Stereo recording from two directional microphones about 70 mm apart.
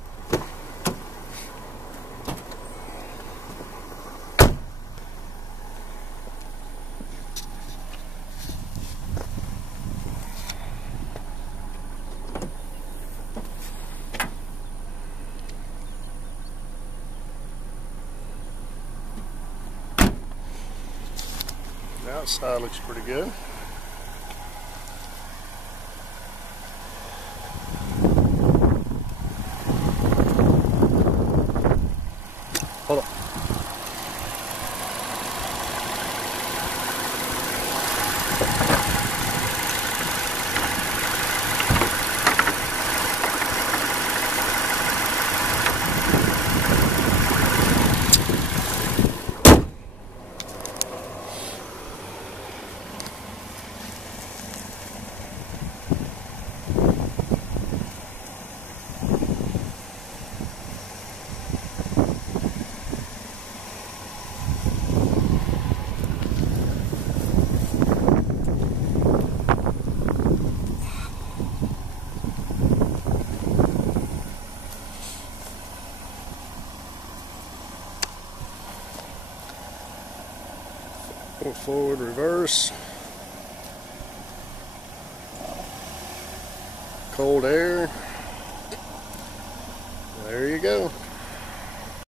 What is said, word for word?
Outside looks pretty good. Hold on. Forward, reverse, cold air, there you go.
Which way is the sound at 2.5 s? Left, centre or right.
Left.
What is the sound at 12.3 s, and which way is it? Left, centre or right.
Vehicle, left.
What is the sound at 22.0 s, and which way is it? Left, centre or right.
Vehicle, centre.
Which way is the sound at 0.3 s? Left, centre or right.
Left.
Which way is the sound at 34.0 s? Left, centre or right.
Centre.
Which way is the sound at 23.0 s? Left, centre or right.
Centre.